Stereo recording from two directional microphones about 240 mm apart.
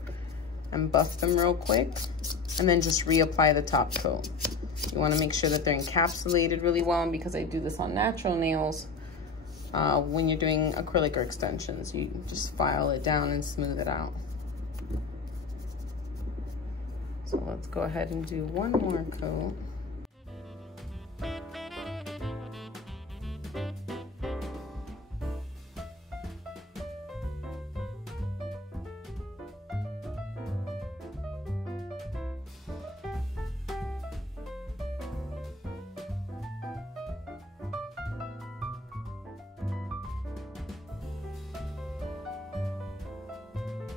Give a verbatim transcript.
and buff them real quick, and then just reapply the top coat. You want to make sure that they're encapsulated really well, and because I do this on natural nails, uh, when you're doing acrylic or extensions, you just file it down and smooth it out. So let's go ahead and do one more coat.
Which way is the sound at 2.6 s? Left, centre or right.
Centre.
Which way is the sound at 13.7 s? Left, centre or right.
Centre.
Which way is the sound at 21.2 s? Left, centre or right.
Centre.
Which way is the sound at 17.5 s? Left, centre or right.
Centre.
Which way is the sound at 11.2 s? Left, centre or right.
Centre.